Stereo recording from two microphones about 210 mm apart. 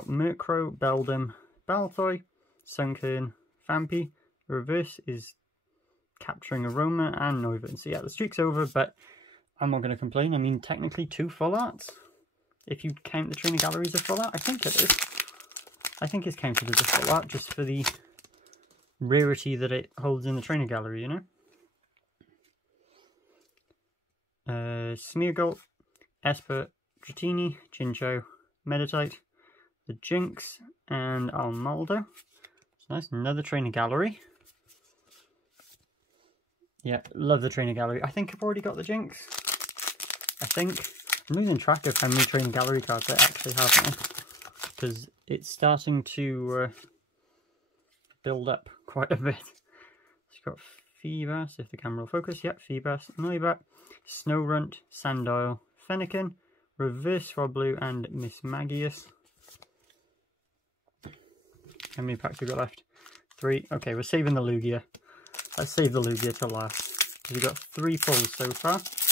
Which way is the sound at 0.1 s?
10° left (ahead or behind).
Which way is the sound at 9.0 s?
20° right (ahead or behind).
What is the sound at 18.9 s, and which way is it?
Speech, 20° right (ahead or behind).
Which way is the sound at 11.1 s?
Centre (ahead or behind).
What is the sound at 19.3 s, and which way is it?
Speech, centre (ahead or behind).